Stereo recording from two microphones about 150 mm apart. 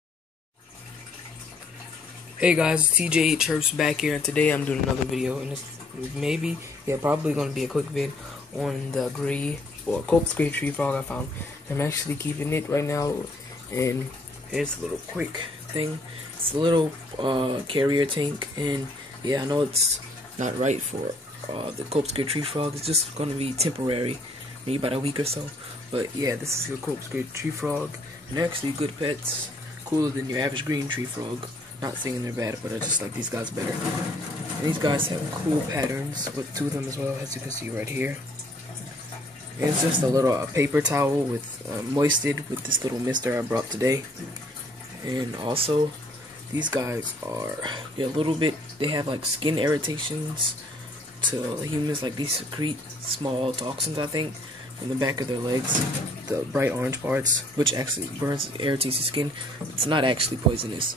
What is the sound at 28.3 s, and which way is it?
Speech, 30° right (ahead or behind).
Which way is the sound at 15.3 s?
35° right (ahead or behind).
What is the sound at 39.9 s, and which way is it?
Speech, 25° right (ahead or behind).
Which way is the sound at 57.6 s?
25° right (ahead or behind).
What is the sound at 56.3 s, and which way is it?
Speech, 15° right (ahead or behind).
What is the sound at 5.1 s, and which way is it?
Speech, 5° right (ahead or behind).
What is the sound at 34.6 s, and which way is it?
Speech, 30° right (ahead or behind).